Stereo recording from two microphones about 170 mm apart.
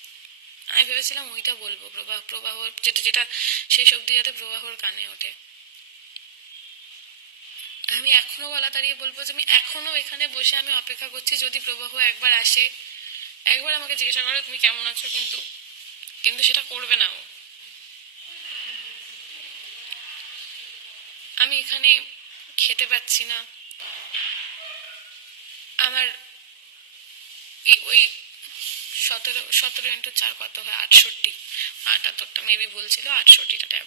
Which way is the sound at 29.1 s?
15° left (ahead or behind).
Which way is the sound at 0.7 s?
15° left (ahead or behind).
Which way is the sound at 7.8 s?
15° left (ahead or behind).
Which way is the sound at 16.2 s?
5° left (ahead or behind).